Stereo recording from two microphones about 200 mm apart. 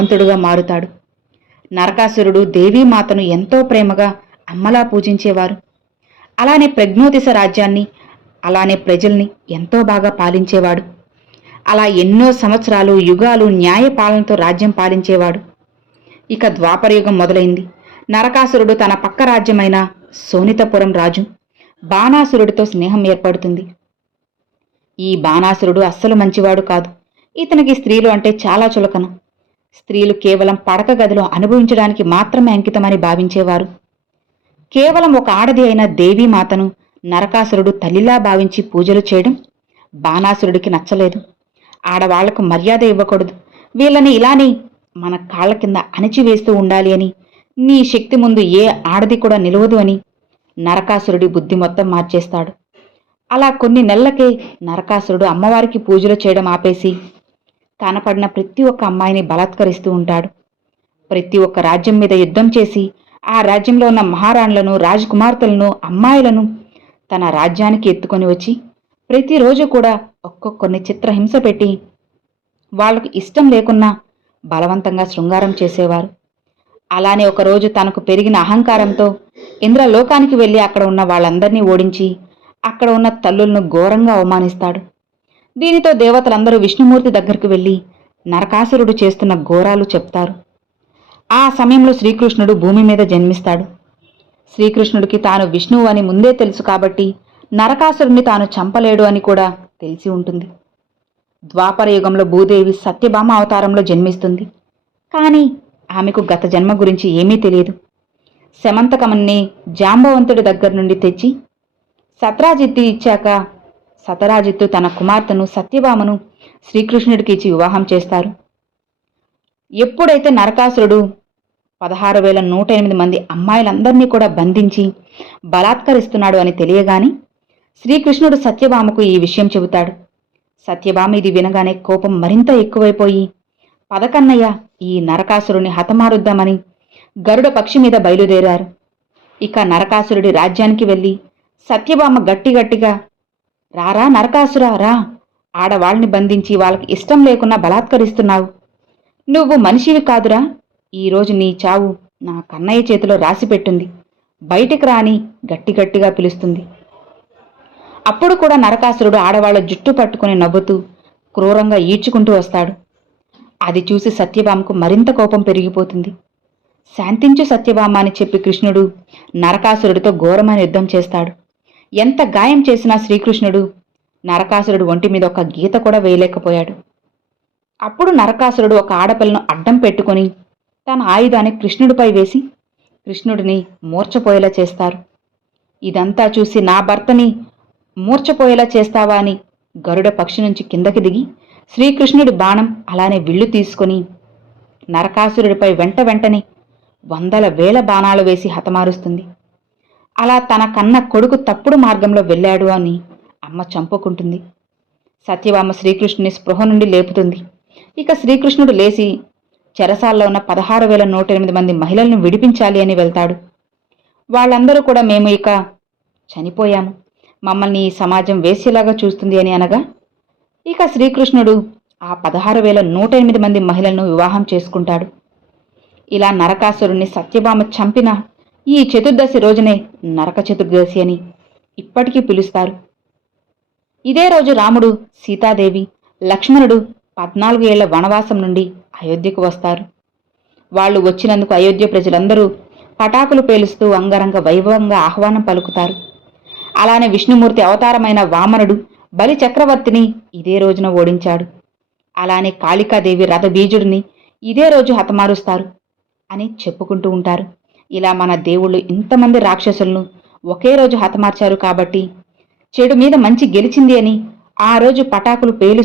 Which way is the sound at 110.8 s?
30° right (ahead or behind).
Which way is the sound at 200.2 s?
35° right (ahead or behind).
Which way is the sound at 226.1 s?
35° right (ahead or behind).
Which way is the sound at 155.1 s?
35° right (ahead or behind).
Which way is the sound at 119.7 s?
35° right (ahead or behind).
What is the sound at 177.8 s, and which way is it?
Speech, 30° right (ahead or behind).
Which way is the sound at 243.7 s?
30° right (ahead or behind).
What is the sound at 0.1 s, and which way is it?
A woman's voice, 40° right (ahead or behind).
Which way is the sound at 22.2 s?
35° right (ahead or behind).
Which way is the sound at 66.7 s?
35° right (ahead or behind).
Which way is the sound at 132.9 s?
35° right (ahead or behind).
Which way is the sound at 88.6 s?
35° right (ahead or behind).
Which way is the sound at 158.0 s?
30° right (ahead or behind).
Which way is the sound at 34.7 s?
35° right (ahead or behind).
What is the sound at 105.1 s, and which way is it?
A woman's voice, 35° right (ahead or behind).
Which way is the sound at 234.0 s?
35° right (ahead or behind).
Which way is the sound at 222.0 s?
35° right (ahead or behind).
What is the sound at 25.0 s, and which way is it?
Speech, 35° right (ahead or behind).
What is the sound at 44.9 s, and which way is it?
Speech, 35° right (ahead or behind).